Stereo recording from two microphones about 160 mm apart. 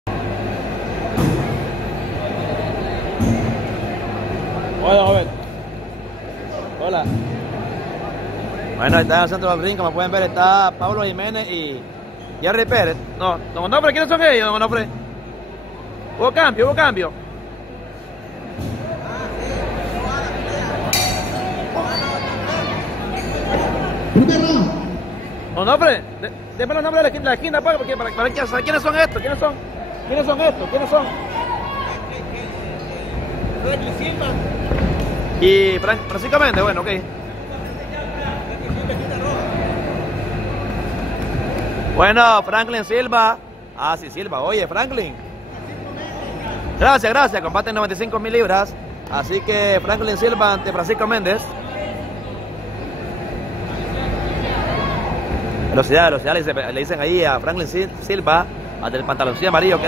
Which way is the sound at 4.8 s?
35° right (ahead or behind).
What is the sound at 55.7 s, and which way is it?
A man's voice, 15° right (ahead or behind).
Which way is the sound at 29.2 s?
10° left (ahead or behind).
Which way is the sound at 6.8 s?
35° right (ahead or behind).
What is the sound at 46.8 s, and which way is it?
A man's voice, centre (ahead or behind).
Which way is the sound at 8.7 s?
15° right (ahead or behind).